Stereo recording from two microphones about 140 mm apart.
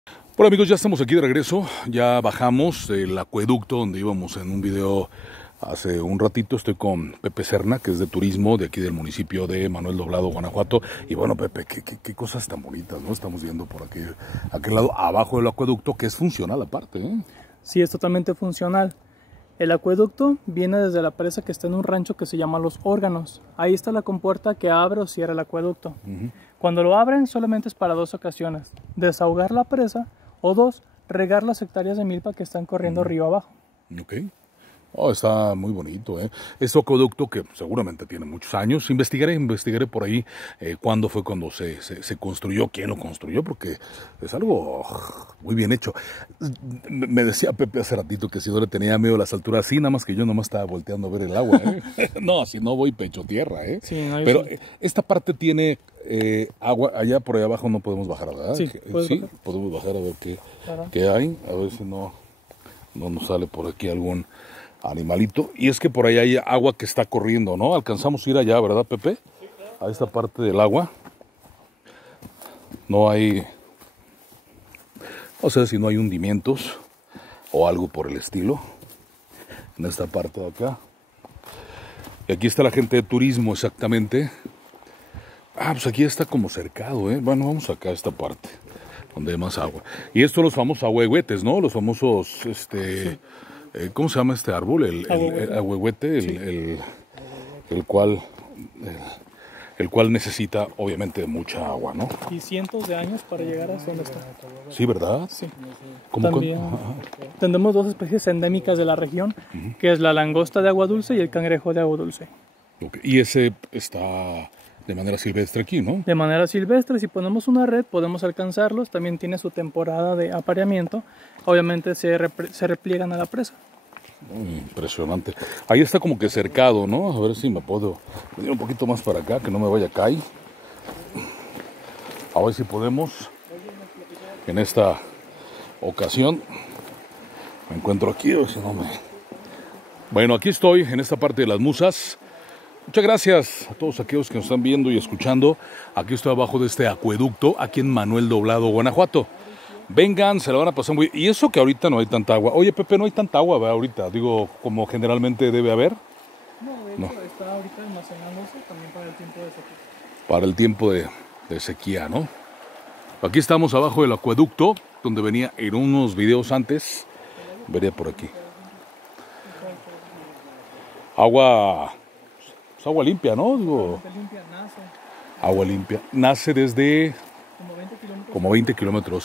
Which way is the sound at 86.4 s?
15° right (ahead or behind).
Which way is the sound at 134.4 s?
10° left (ahead or behind).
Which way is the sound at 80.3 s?
30° right (ahead or behind).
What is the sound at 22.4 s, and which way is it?
Speech, 30° left (ahead or behind).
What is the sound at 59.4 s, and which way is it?
Speech, 30° right (ahead or behind).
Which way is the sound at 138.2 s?
45° right (ahead or behind).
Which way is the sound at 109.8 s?
5° left (ahead or behind).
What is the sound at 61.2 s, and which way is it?
Speech, 25° right (ahead or behind).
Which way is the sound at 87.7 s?
5° right (ahead or behind).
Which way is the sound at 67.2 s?
20° left (ahead or behind).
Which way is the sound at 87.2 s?
20° left (ahead or behind).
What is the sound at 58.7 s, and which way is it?
Speech, 45° right (ahead or behind).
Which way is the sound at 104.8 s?
20° right (ahead or behind).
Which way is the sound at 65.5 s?
10° left (ahead or behind).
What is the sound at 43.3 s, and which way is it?
Speech, 20° right (ahead or behind).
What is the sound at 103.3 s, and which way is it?
Speech, 90° left.